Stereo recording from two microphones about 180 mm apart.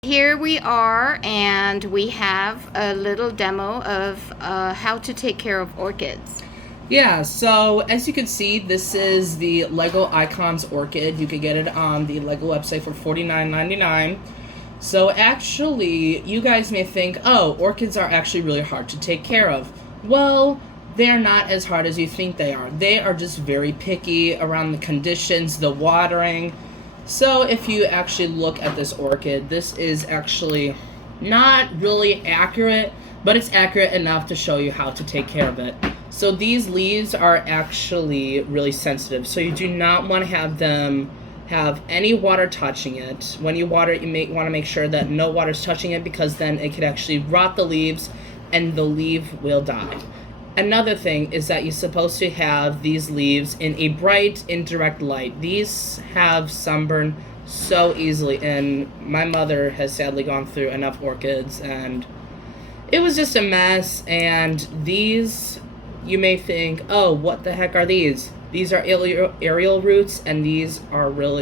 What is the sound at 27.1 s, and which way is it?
Speech, 60° right (ahead or behind).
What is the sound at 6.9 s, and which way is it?
A woman's voice, 65° right (ahead or behind).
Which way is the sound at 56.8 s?
50° right (ahead or behind).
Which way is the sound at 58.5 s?
60° right (ahead or behind).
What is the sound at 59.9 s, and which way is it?
Speech, 70° right (ahead or behind).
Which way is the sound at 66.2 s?
65° right (ahead or behind).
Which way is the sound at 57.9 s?
70° right (ahead or behind).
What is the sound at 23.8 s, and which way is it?
Speech, 60° right (ahead or behind).